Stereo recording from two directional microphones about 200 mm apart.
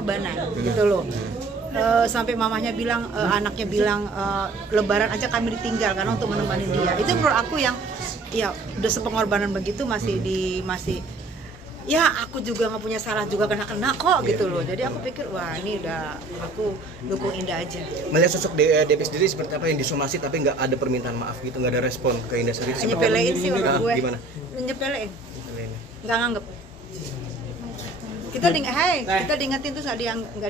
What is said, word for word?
Lebaran gitu loh. Uh, sampai mamahnya bilang, uh, anaknya bilang uh, lebaran aja kami ditinggal karena untuk menemani dia. Itu menurut aku yang ya udah sepengorbanan begitu masih di masih ya aku juga nggak punya salah juga kena-kena kok gitu loh. Jadi aku pikir wah ini udah aku dukung Indah aja. Melihat sosok Devi sendiri seperti apa yang disomasi tapi nggak ada permintaan maaf gitu, nggak ada respon ke Indah sendiri. Nyepelein sih orang gue. Gimana? Nyepelein. Nggak nganggep. Kita ding, hai, kita diingetin terus nggak diang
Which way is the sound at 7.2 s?
Centre (ahead or behind).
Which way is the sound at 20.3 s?
55° right (ahead or behind).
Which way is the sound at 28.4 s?
5° left (ahead or behind).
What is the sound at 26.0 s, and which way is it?
A woman's voice, 5° left (ahead or behind).